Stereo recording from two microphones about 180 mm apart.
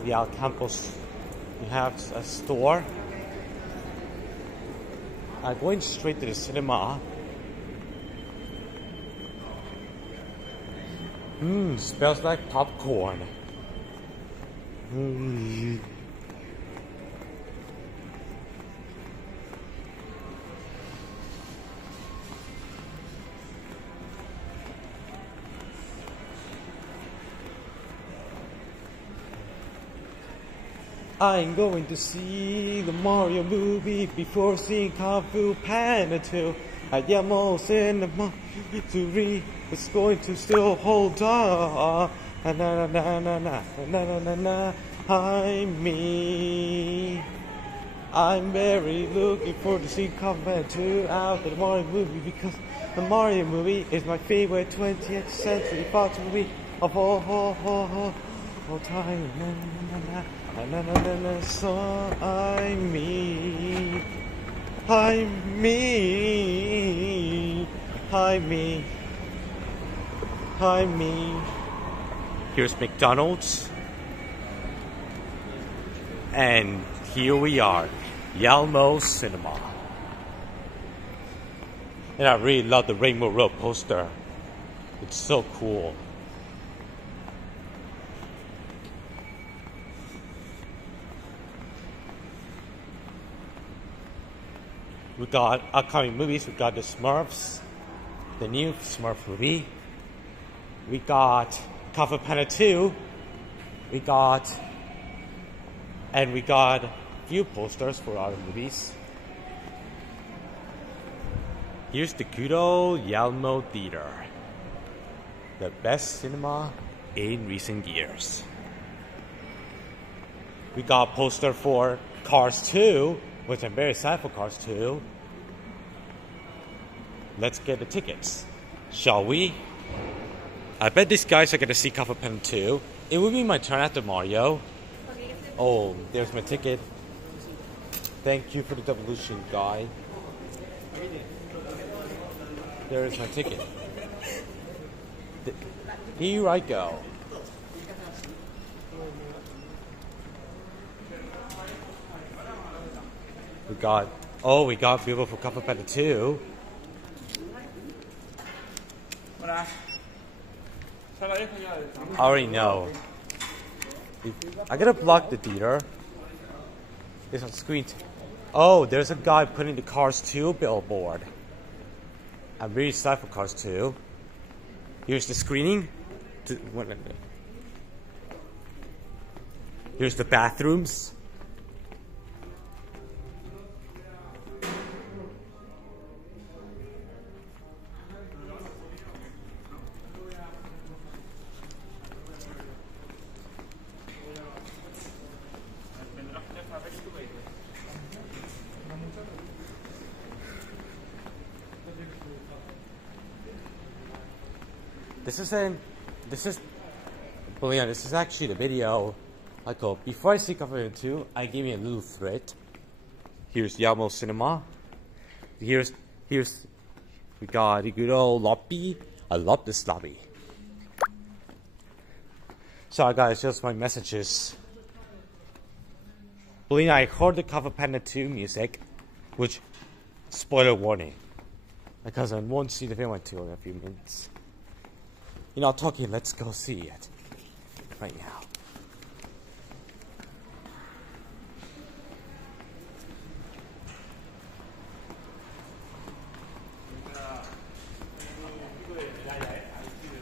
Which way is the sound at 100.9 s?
10° left (ahead or behind).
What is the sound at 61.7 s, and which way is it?
Mantra, 5° left (ahead or behind).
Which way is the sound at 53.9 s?
5° left (ahead or behind).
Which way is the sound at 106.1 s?
5° left (ahead or behind).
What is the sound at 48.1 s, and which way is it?
Mantra, 5° left (ahead or behind).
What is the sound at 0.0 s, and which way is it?
A man's voice, 10° left (ahead or behind).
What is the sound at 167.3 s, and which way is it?
Speech, 5° right (ahead or behind).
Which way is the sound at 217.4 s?
10° right (ahead or behind).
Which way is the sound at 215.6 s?
10° right (ahead or behind).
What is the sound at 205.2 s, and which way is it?
Speech, 10° right (ahead or behind).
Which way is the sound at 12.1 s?
30° left (ahead or behind).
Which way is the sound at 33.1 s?
5° left (ahead or behind).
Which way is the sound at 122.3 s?
10° left (ahead or behind).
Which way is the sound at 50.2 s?
10° left (ahead or behind).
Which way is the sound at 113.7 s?
Centre (ahead or behind).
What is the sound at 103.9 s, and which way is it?
Speech, 10° left (ahead or behind).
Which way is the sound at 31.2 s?
5° left (ahead or behind).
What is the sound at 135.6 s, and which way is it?
Speech, 45° right (ahead or behind).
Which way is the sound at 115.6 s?
5° left (ahead or behind).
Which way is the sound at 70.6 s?
Centre (ahead or behind).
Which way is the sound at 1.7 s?
5° left (ahead or behind).